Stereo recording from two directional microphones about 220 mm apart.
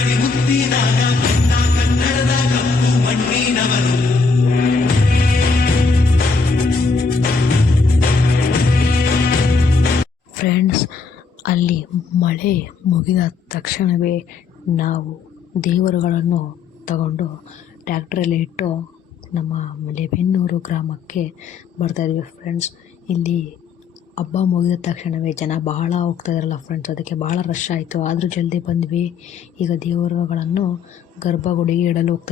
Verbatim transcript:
Friends, ಅಲ್ಲಿ ಮಳೆ ಮುಗಿದ ತಕ್ಷಣವೇ ನಾವು ದೇವರುಗಳನ್ನು ತಗೊಂಡು ಟ್ಯಾಕ್ಟ್ರಲ್ಲಿ ಇಟ್ಟು ನಮ್ಮ ಲೇಬೆನ್ನೂರು ಗ್ರಾಮಕ್ಕೆ ಬರ್ತಾಯಿದ್ವಿ ಫ್ರೆಂಡ್ಸ್. ಇಲ್ಲಿ ಹಬ್ಬ ಮುಗಿದ ತಕ್ಷಣವೇ ಜನ ಬಹಳ ಹೋಗ್ತಾಯಿದ್ರಲ್ಲ ಫ್ರೆಂಡ್ಸ್, ಅದಕ್ಕೆ ಭಾಳ ರಶ್ ಆಯಿತು. ಆದರೂ ಜಲ್ದಿ ಬಂದ್ವಿ. ಈಗ ದೇವರುಗಳನ್ನು ಗರ್ಭಗುಡಿಗೆ ಇಡಲು ಹೋಗ್ತಾ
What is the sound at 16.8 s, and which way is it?
Speech, 35° left (ahead or behind).